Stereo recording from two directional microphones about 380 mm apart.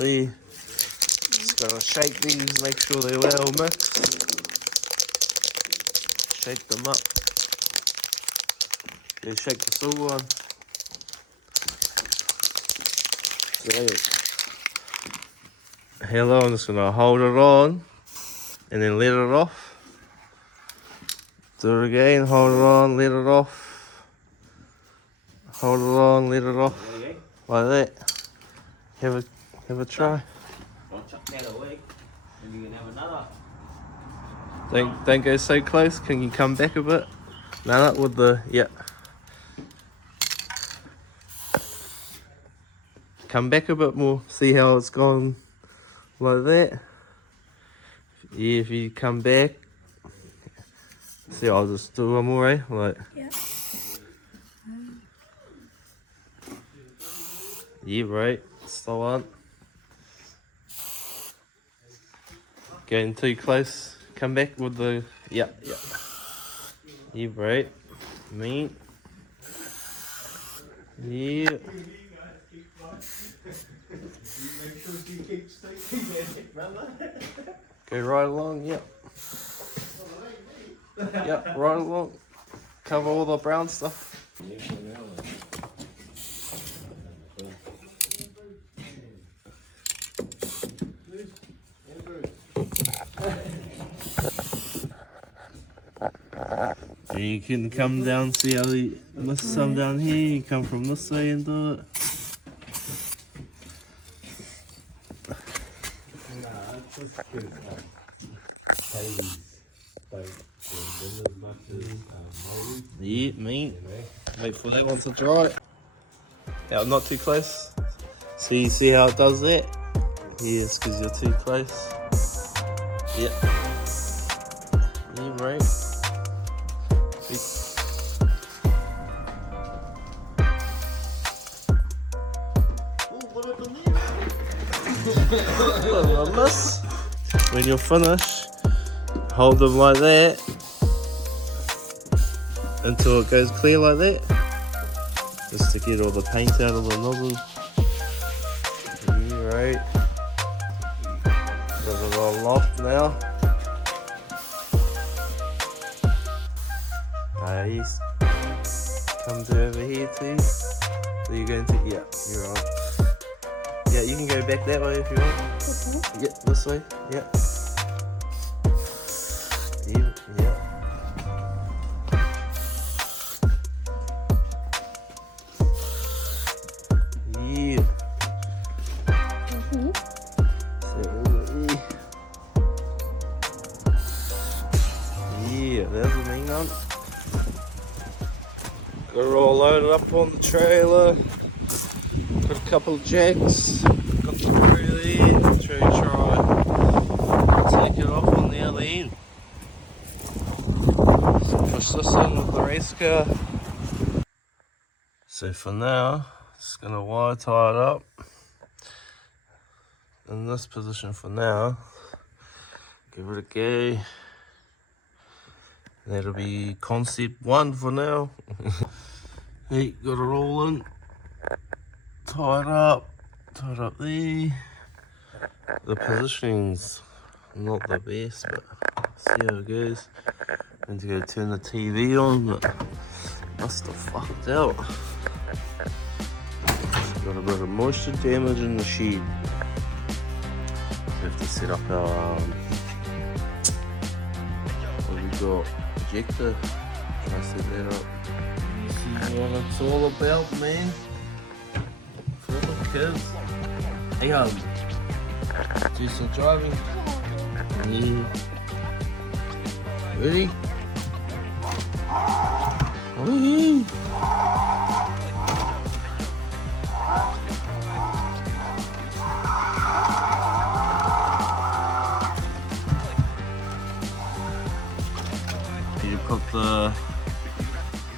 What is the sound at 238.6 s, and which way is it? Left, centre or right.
Music, centre.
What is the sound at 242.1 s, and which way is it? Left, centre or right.
Speech, centre.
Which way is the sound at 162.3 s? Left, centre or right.
Centre.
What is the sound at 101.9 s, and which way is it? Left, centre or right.
Vehicle, centre.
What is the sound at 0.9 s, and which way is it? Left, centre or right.
Crumpling, right.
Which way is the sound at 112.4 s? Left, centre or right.
Centre.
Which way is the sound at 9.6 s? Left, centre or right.
Right.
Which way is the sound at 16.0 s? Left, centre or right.
Centre.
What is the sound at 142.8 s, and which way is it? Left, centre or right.
Speech, right.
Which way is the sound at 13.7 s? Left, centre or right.
Left.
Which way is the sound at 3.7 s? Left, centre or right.
Right.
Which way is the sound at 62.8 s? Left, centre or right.
Centre.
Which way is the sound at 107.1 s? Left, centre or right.
Centre.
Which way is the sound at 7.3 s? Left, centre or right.
Right.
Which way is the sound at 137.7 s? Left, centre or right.
Centre.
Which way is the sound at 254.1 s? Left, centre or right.
Centre.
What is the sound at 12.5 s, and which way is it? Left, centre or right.
Crumpling, centre.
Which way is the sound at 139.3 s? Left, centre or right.
Centre.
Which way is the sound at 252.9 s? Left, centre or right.
Centre.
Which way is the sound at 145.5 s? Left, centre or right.
Right.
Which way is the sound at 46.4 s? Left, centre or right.
Centre.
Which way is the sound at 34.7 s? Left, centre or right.
Centre.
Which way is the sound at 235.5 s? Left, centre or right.
Centre.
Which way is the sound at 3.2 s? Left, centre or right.
Centre.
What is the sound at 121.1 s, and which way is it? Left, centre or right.
Speech, centre.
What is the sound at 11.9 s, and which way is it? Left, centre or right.
Typing, right.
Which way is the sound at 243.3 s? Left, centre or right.
Centre.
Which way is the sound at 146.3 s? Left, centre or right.
Centre.